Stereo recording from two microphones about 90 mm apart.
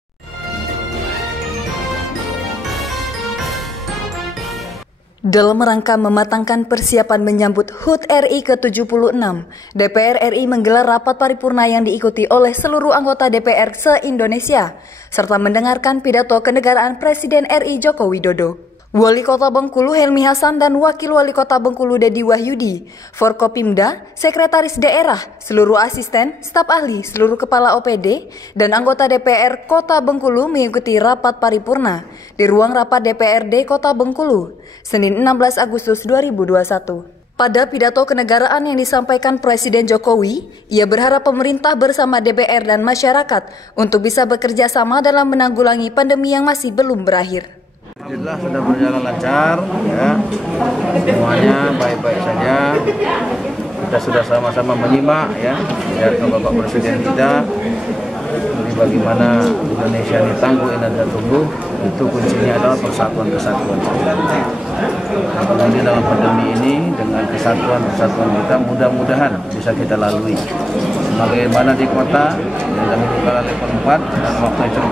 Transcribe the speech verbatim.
Dalam rangka mematangkan persiapan menyambut H U T R I ke tujuh puluh enam, D P R R I menggelar rapat paripurna yang diikuti oleh seluruh anggota D P R se-Indonesia, serta mendengarkan pidato kenegaraan Presiden R I Joko Widodo. Wali Kota Bengkulu Helmi Hasan dan Wakil Wali Kota Bengkulu Dedi Wahyudi, Forkopimda, Sekretaris Daerah, seluruh asisten, staf ahli, seluruh kepala O P D, dan anggota D P R Kota Bengkulu mengikuti rapat paripurna di ruang rapat D P R D Kota Bengkulu, Senin enam belas Agustus dua ribu dua puluh satu. Pada pidato kenegaraan yang disampaikan Presiden Jokowi, ia berharap pemerintah bersama D P R dan masyarakat untuk bisa bekerja sama dalam menanggulangi pandemi yang masih belum berakhir. Alhamdulillah sudah berjalan lancar, ya. Semuanya baik-baik saja. Kita sudah sama-sama menyimak, ya, dari Bapak Presiden kita. Jadi bagaimana Indonesia ini tangguh, ini ada tumbuh, itu kuncinya adalah persatuan kesatuan. Apalagi dalam pandemi ini dengan kesatuan kesatuan kita mudah-mudahan bisa kita lalui. Bagaimana di kota yang kami buka level empat dan waktu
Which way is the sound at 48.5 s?
Centre (ahead or behind).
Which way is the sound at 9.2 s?
35° left (ahead or behind).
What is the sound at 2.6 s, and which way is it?
Music, centre (ahead or behind).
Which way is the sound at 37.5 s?
45° left (ahead or behind).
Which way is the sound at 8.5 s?
25° left (ahead or behind).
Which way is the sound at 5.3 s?
40° left (ahead or behind).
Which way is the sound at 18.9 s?
35° left (ahead or behind).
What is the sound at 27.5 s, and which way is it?
A woman's voice, 35° left (ahead or behind).